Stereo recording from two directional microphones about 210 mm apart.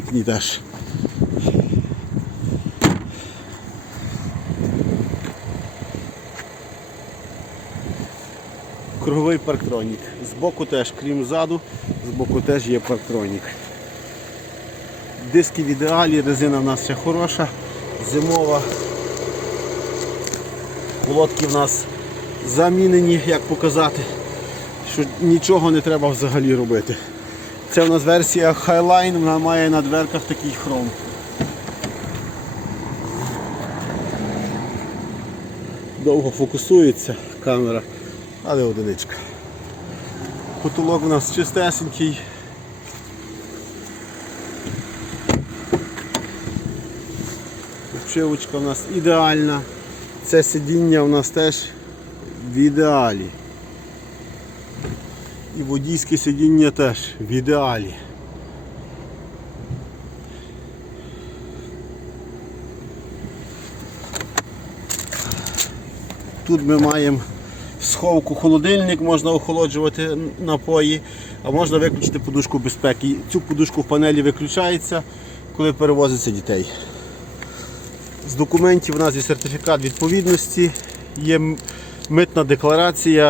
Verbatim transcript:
I też. Круговий парктронік. Збоку теж, крім ззаду, збоку теж є парктронік. Диски в ідеалі, резина в нас ще хороша, зимова. Колодки в нас замінені, як показати, що нічого не треба взагалі робити. Це в нас версія Highline, вона має на дверках такий хром. Довго фокусується камера, але одиничка. Потолок у нас чистесенький. Обшивочка у нас ідеальна. Це сидіння у нас теж в ідеалі. І водійське сидіння теж в ідеалі. Тут ми маємо сховку холодильник, можна охолоджувати напої, а можна виключити подушку безпеки. Цю подушку в панелі виключається, коли перевозиться дітей. З документів у нас є сертифікат відповідності, є митна декларація.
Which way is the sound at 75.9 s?
20° left (ahead or behind).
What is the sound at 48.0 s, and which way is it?
Speech, 5° left (ahead or behind).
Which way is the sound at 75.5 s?
Centre (ahead or behind).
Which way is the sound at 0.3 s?
25° left (ahead or behind).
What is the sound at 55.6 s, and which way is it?
Speech, 15° left (ahead or behind).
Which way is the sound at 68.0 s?
Centre (ahead or behind).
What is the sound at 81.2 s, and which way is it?
Speech, 5° left (ahead or behind).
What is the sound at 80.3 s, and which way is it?
Speech, 15° left (ahead or behind).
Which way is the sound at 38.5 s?
20° left (ahead or behind).